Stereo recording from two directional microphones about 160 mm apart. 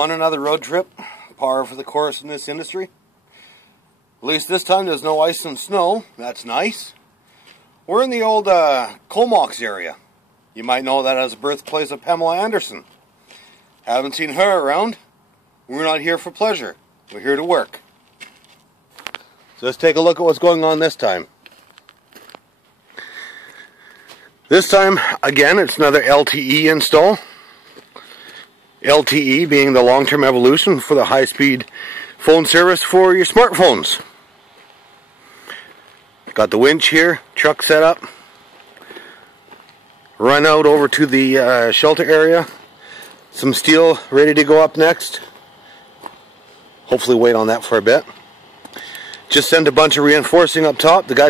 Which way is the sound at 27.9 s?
15° left (ahead or behind).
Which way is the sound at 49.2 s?
20° left (ahead or behind).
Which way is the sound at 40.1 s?
10° left (ahead or behind).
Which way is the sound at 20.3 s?
15° left (ahead or behind).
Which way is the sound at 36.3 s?
5° left (ahead or behind).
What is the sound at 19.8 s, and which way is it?
Speech, 25° left (ahead or behind).